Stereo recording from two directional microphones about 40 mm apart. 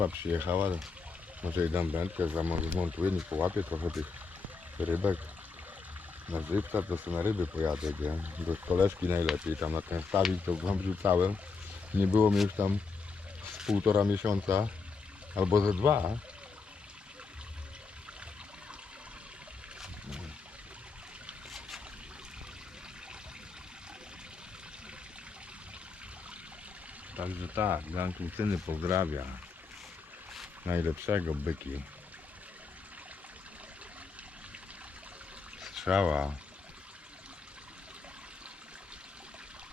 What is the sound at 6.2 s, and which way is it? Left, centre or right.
Speech, right.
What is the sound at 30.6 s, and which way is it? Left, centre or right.
Speech, right.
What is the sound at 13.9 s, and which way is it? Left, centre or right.
Speech, right.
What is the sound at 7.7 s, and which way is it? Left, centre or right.
Speech, right.